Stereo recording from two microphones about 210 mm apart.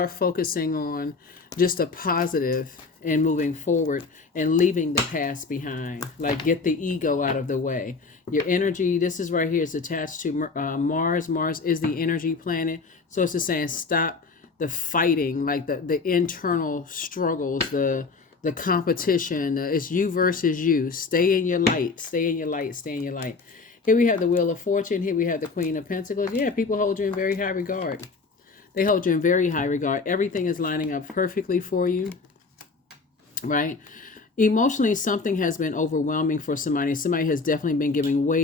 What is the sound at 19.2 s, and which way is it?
Speech, 40° left (ahead or behind).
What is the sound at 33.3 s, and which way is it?
Speech, 40° left (ahead or behind).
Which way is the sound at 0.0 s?
45° left (ahead or behind).